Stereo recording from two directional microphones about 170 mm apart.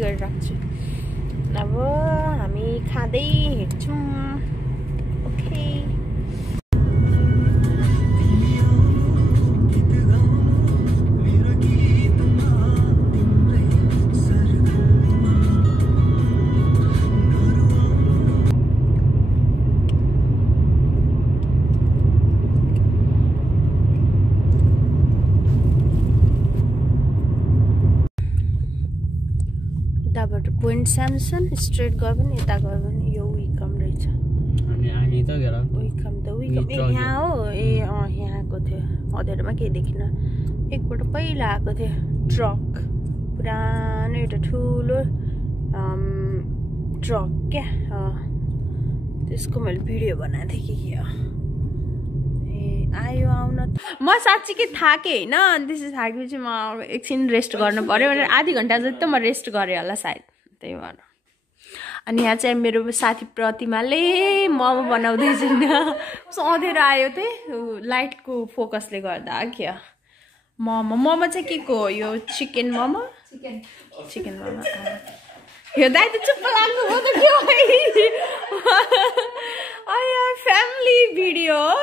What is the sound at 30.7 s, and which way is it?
Speech, 5° left (ahead or behind).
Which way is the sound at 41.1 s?
10° right (ahead or behind).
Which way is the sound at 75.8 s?
Centre (ahead or behind).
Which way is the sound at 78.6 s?
5° right (ahead or behind).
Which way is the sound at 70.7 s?
Centre (ahead or behind).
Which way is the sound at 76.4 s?
20° right (ahead or behind).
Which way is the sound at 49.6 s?
Centre (ahead or behind).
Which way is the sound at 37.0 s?
25° right (ahead or behind).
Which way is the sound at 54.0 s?
10° right (ahead or behind).